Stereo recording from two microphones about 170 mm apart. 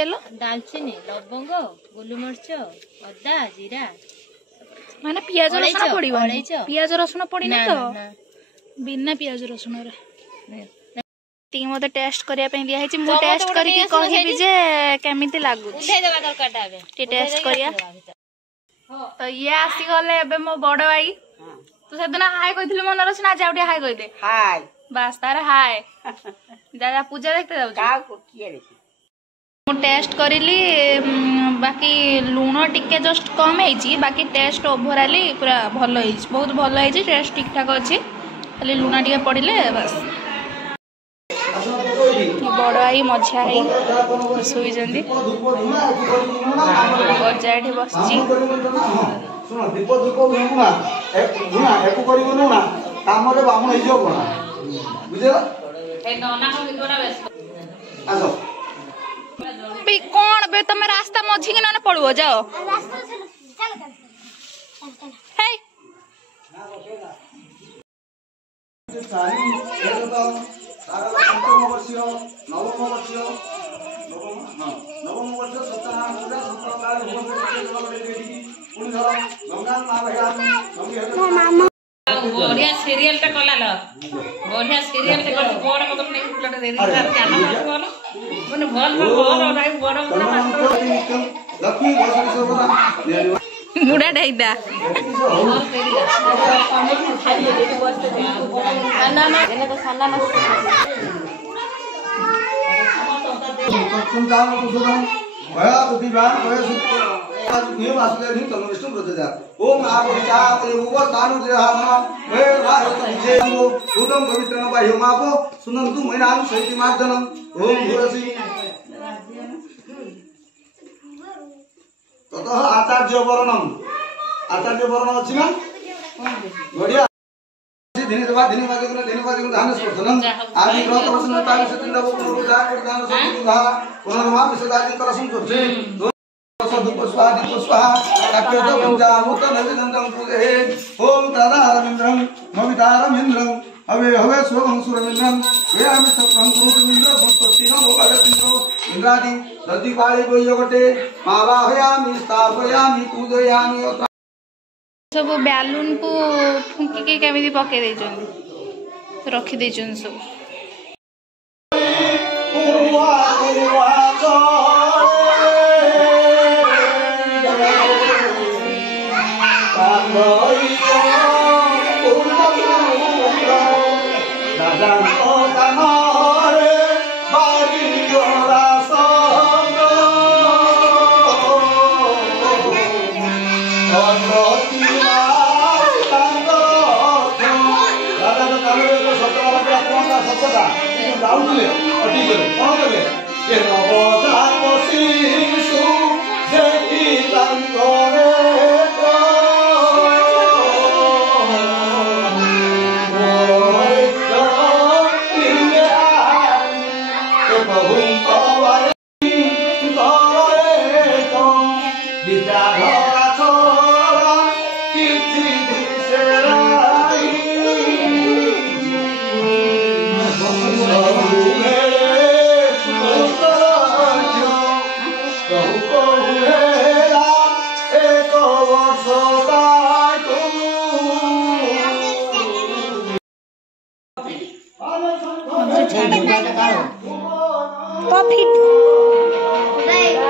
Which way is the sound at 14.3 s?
Centre (ahead or behind).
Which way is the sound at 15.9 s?
55° left (ahead or behind).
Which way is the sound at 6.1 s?
70° left (ahead or behind).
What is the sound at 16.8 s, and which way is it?
A woman's voice, 5° left (ahead or behind).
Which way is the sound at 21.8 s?
5° right (ahead or behind).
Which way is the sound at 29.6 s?
5° left (ahead or behind).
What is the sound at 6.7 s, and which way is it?
A woman's voice, 15° left (ahead or behind).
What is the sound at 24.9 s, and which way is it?
A woman's voice, 5° right (ahead or behind).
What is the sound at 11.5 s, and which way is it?
A woman's voice, 5° left (ahead or behind).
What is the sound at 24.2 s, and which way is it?
A woman's voice, 10° left (ahead or behind).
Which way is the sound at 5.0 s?
5° left (ahead or behind).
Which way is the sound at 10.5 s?
60° left (ahead or behind).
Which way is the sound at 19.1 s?
Centre (ahead or behind).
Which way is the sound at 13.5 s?
45° left (ahead or behind).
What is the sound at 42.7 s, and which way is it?
A woman's voice, centre (ahead or behind).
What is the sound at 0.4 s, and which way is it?
Speech, 90° left.